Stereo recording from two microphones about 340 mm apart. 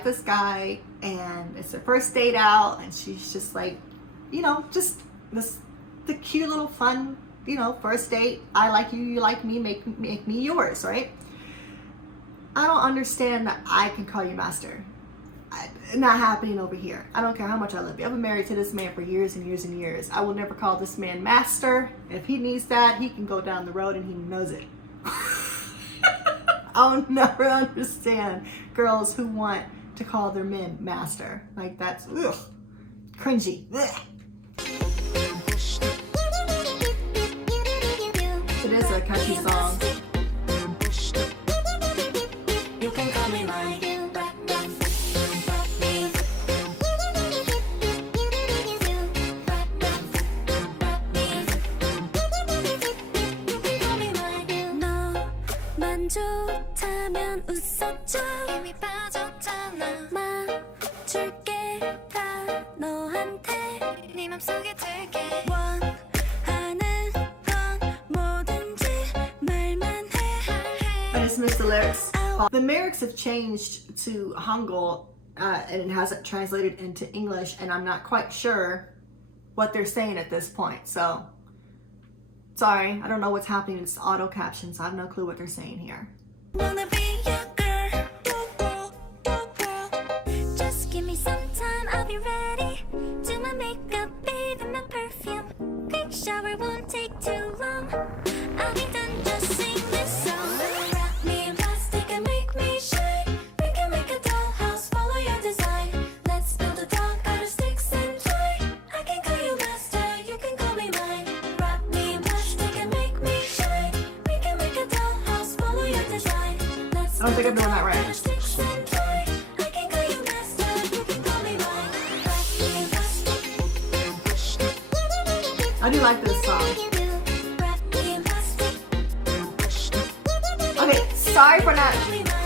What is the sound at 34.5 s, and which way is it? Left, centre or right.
Music, centre.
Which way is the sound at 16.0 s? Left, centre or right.
Centre.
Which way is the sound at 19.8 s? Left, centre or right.
Centre.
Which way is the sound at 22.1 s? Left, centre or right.
Centre.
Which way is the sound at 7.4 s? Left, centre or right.
Centre.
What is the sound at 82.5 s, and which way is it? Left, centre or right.
Speech, centre.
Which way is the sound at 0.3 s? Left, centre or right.
Centre.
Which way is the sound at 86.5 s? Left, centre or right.
Centre.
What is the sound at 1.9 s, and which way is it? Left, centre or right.
A woman's voice, centre.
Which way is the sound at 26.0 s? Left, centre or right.
Centre.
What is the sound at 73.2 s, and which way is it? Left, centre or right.
Speech, centre.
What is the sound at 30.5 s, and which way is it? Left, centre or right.
Speech, centre.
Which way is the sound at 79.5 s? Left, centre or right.
Centre.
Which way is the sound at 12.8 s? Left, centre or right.
Centre.